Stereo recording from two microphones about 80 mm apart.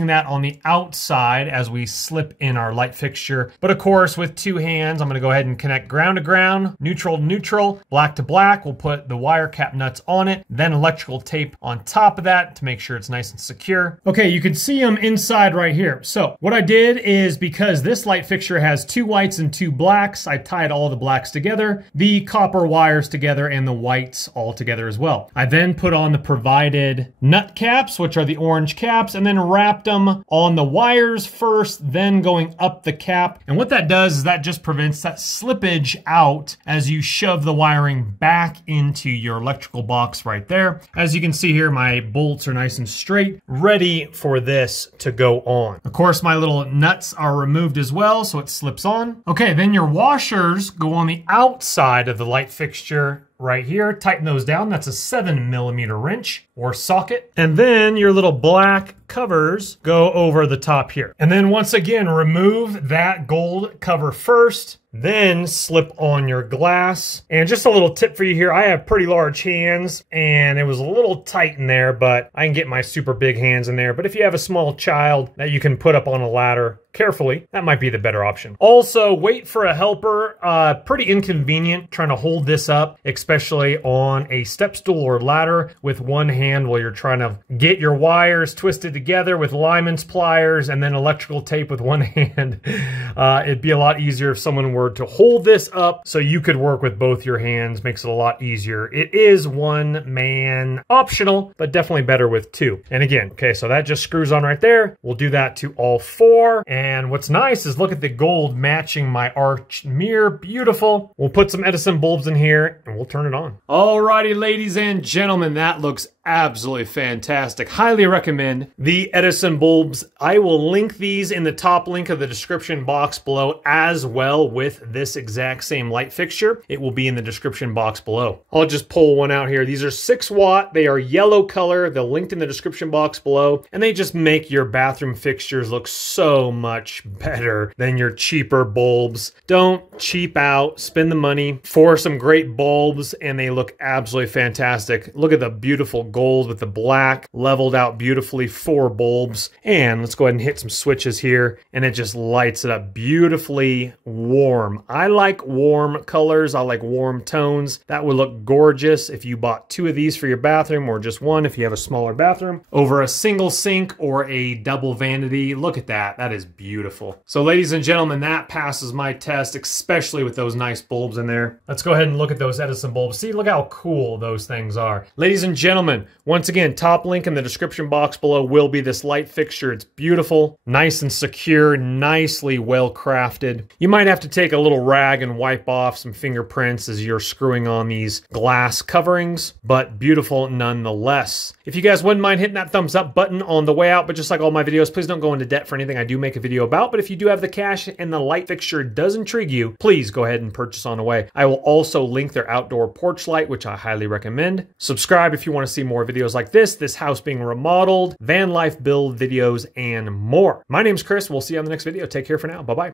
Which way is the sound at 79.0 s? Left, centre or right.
Left.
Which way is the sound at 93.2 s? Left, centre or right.
Left.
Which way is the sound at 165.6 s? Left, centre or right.
Centre.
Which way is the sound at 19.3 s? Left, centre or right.
Centre.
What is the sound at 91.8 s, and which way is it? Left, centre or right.
Speech, left.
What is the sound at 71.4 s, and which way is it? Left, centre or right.
Speech, centre.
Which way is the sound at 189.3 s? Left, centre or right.
Centre.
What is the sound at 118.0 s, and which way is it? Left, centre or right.
Speech, right.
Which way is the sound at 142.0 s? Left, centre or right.
Centre.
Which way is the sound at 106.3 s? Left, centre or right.
Left.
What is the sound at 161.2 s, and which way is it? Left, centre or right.
Speech, centre.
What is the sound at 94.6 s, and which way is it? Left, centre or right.
Speech, centre.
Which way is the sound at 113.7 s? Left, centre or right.
Centre.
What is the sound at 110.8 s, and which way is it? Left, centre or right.
Speech, left.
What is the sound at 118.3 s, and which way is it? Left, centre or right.
Speech, centre.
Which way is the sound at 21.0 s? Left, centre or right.
Centre.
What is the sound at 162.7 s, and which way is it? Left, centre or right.
Speech, centre.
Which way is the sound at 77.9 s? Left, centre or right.
Centre.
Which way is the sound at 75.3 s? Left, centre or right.
Centre.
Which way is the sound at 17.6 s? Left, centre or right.
Centre.